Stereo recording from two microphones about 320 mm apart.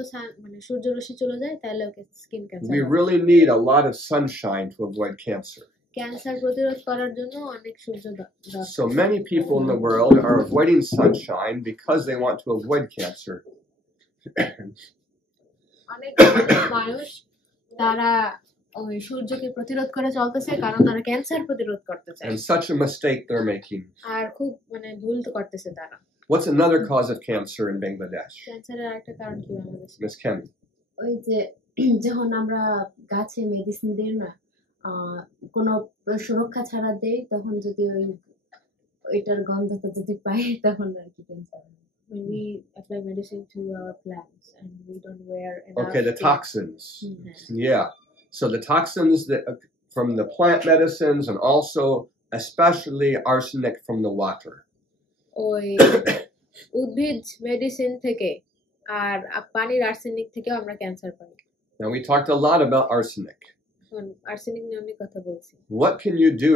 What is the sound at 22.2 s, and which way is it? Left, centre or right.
Speech, centre.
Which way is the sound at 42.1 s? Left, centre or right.
Centre.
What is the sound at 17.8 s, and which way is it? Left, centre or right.
Speech, centre.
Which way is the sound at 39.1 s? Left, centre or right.
Right.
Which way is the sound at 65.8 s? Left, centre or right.
Centre.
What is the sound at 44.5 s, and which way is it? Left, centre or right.
A woman's voice, centre.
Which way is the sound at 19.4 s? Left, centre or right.
Centre.